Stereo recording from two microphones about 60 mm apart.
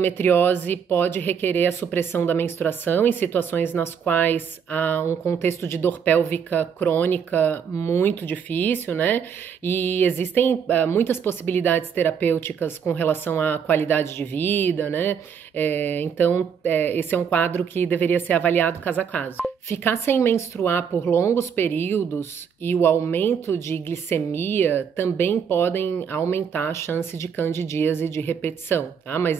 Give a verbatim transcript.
A endometriose pode requerer a supressão da menstruação em situações nas quais há um contexto de dor pélvica crônica muito difícil, né? E existem uh, muitas possibilidades terapêuticas com relação à qualidade de vida, né? É, então, é, esse é um quadro que deveria ser avaliado caso a caso. Ficar sem menstruar por longos períodos e o aumento de glicemia também podem aumentar a chance de candidíase de repetição, tá? Mas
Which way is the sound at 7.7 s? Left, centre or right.
Left.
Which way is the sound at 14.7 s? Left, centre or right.
Left.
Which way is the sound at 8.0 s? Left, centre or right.
Left.